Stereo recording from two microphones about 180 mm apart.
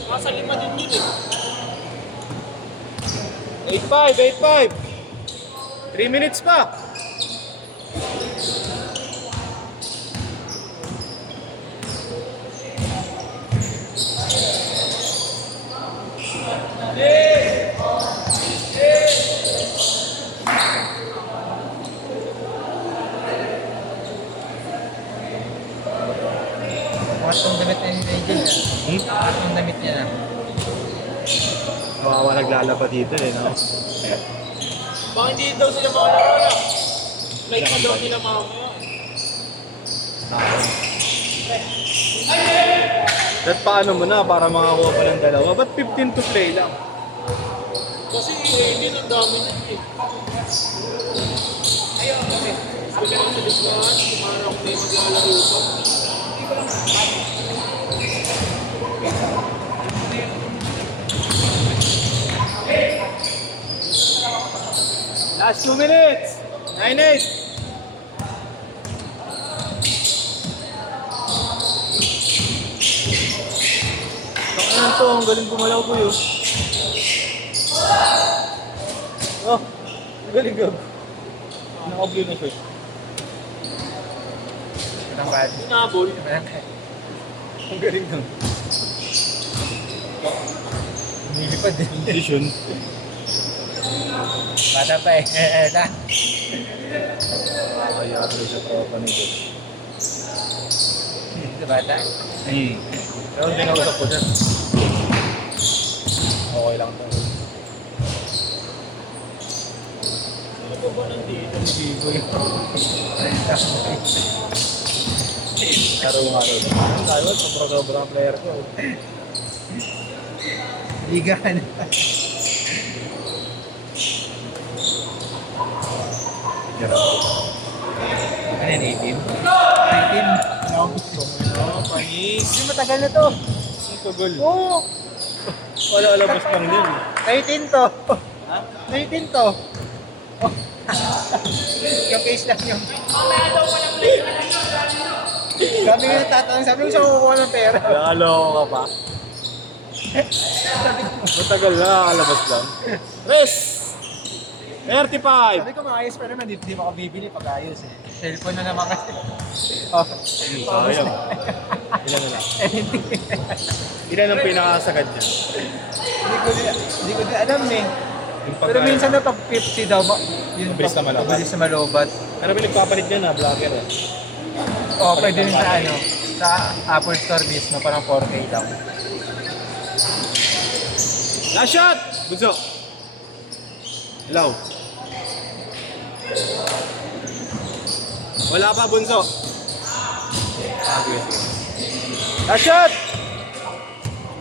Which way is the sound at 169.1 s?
5° left (ahead or behind).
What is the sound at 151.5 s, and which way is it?
Speech, 30° right (ahead or behind).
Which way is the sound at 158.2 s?
5° left (ahead or behind).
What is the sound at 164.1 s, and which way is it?
Speech, 60° left (ahead or behind).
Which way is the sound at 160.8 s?
50° left (ahead or behind).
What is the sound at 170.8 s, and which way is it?
Speech, 45° left (ahead or behind).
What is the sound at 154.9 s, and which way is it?
Speech, 30° right (ahead or behind).